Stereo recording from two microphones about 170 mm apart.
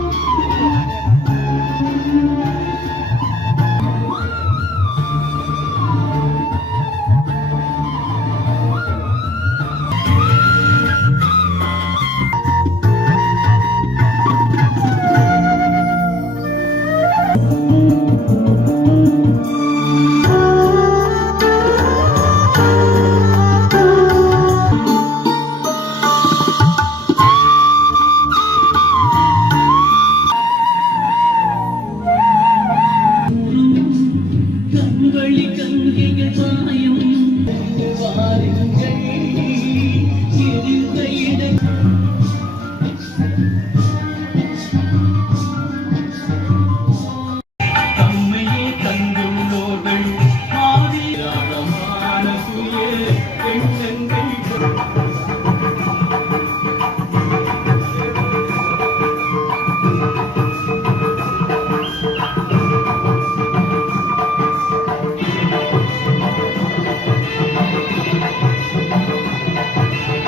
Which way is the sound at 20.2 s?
55° right (ahead or behind).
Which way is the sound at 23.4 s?
55° right (ahead or behind).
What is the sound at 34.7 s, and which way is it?
Music, 70° right (ahead or behind).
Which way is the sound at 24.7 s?
25° left (ahead or behind).